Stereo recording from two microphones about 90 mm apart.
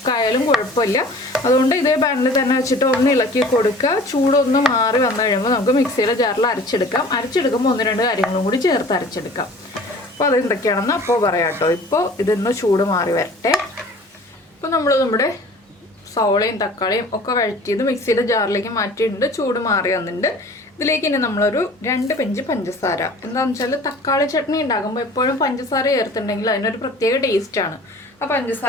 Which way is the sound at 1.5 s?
40° left (ahead or behind).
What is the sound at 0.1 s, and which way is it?
Speech, 50° left (ahead or behind).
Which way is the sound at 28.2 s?
20° left (ahead or behind).